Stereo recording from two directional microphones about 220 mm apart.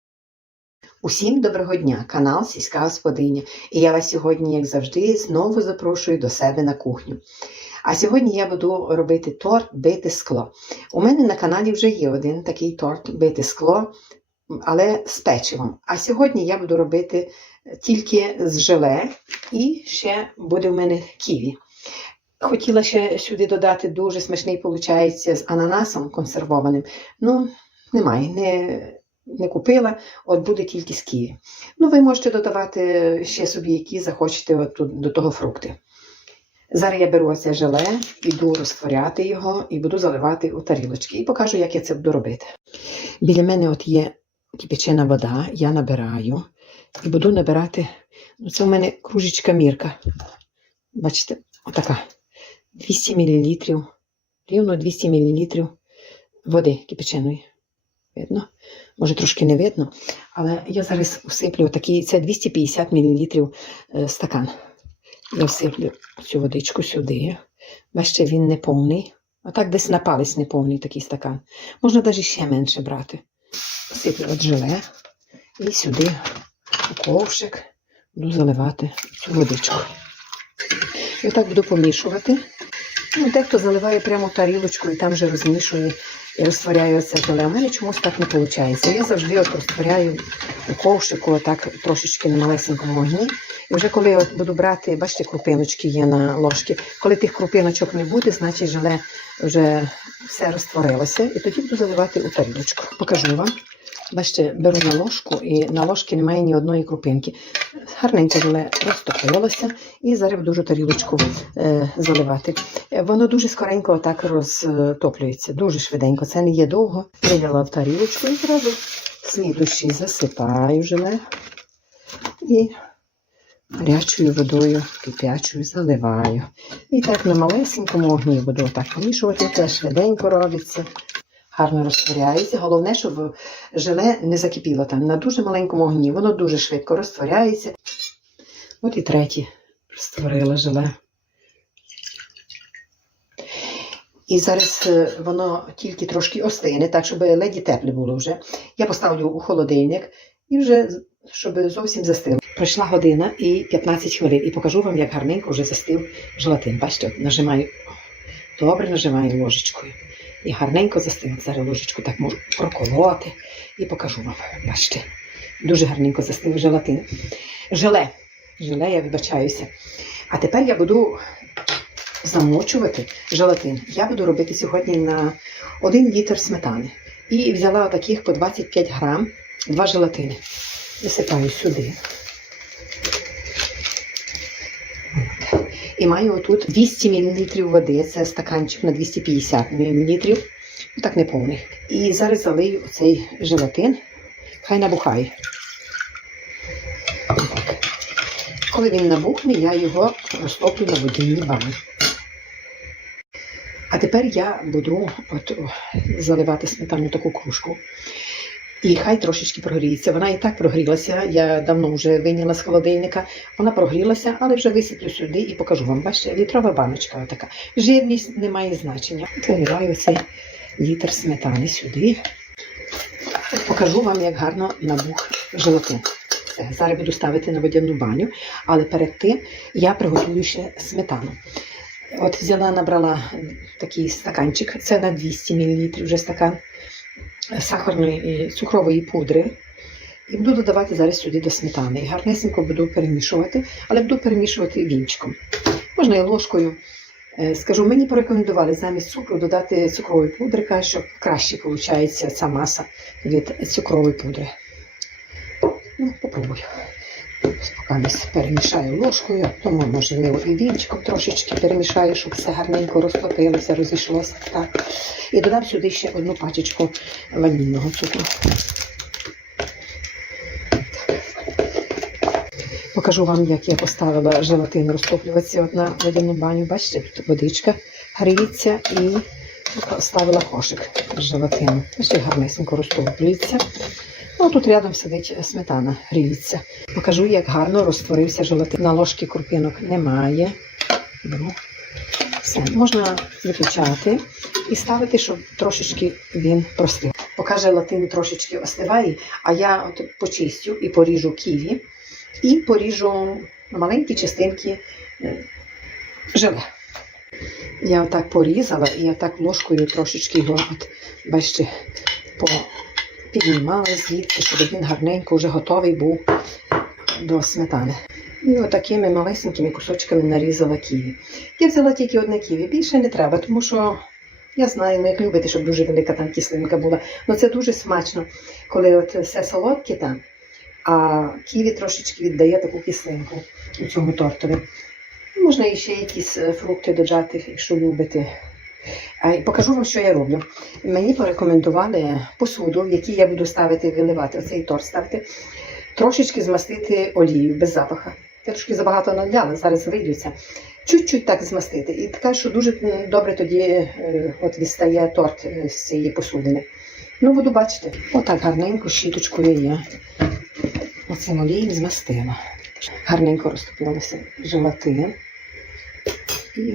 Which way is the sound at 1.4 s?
20° right (ahead or behind).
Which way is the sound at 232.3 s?
30° right (ahead or behind).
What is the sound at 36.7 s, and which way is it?
Speech, 25° right (ahead or behind).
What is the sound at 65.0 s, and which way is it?
Speech, 5° right (ahead or behind).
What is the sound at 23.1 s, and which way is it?
Speech, 20° right (ahead or behind).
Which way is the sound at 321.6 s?
20° right (ahead or behind).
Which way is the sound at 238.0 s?
20° right (ahead or behind).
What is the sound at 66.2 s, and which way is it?
Speech, 35° left (ahead or behind).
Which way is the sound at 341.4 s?
15° right (ahead or behind).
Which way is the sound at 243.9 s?
30° right (ahead or behind).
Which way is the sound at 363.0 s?
15° right (ahead or behind).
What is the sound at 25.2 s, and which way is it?
Speech, 20° right (ahead or behind).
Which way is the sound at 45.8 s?
30° left (ahead or behind).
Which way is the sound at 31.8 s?
20° right (ahead or behind).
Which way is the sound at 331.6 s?
15° right (ahead or behind).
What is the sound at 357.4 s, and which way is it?
Speech, 15° right (ahead or behind).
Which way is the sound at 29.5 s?
25° right (ahead or behind).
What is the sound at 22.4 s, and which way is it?
Speech, 20° right (ahead or behind).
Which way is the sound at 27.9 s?
20° right (ahead or behind).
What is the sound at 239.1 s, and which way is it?
Speech, 35° right (ahead or behind).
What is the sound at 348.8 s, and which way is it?
A man's voice, 15° right (ahead or behind).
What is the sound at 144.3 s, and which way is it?
Speech, 20° right (ahead or behind).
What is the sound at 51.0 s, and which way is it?
Speech, 30° left (ahead or behind).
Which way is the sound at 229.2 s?
20° right (ahead or behind).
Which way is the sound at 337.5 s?
25° right (ahead or behind).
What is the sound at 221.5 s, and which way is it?
Speech, 25° right (ahead or behind).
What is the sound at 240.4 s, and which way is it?
Speech, 25° right (ahead or behind).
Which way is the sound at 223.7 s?
25° right (ahead or behind).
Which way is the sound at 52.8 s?
30° left (ahead or behind).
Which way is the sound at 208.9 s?
20° right (ahead or behind).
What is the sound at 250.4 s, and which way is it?
Speech, 30° right (ahead or behind).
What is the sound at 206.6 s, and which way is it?
Speech, 20° right (ahead or behind).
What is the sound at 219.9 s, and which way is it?
Speech, 20° right (ahead or behind).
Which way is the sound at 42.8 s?
30° left (ahead or behind).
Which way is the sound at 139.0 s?
20° right (ahead or behind).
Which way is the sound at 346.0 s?
15° right (ahead or behind).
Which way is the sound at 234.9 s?
15° right (ahead or behind).